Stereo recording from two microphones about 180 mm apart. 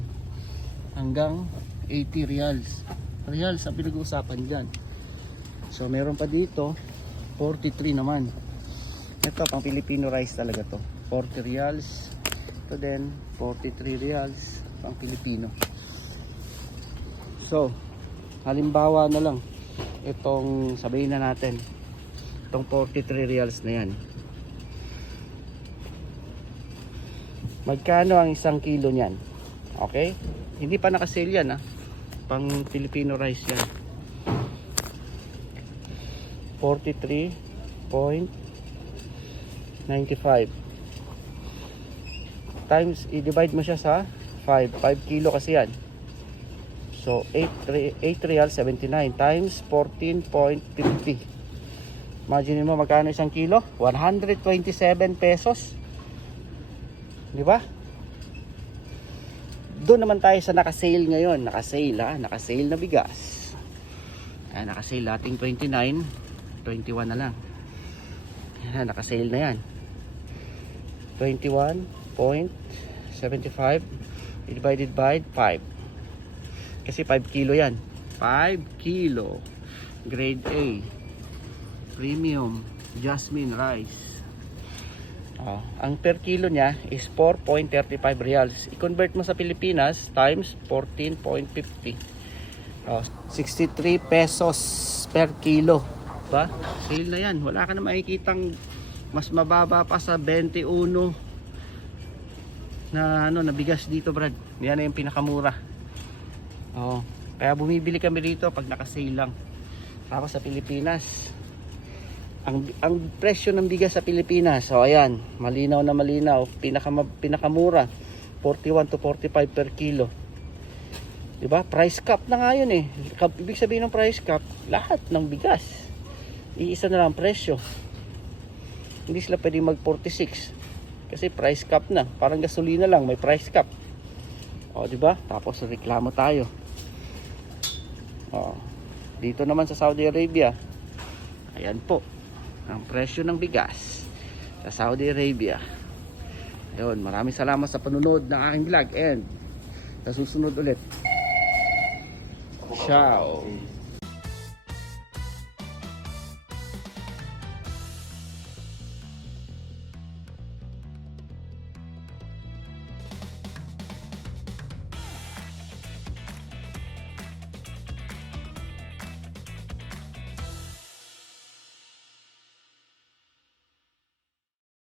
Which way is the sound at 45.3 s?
30° right (ahead or behind).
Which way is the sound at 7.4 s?
25° right (ahead or behind).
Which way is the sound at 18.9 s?
10° left (ahead or behind).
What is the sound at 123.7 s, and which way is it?
Speech, 30° right (ahead or behind).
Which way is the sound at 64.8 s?
10° left (ahead or behind).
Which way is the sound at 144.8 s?
40° right (ahead or behind).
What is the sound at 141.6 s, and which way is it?
Speech, 35° right (ahead or behind).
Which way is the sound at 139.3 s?
30° right (ahead or behind).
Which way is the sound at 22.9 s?
35° right (ahead or behind).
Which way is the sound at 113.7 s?
10° left (ahead or behind).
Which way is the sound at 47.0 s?
30° right (ahead or behind).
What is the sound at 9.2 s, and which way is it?
Speech, 10° right (ahead or behind).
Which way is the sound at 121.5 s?
30° right (ahead or behind).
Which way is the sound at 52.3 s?
35° right (ahead or behind).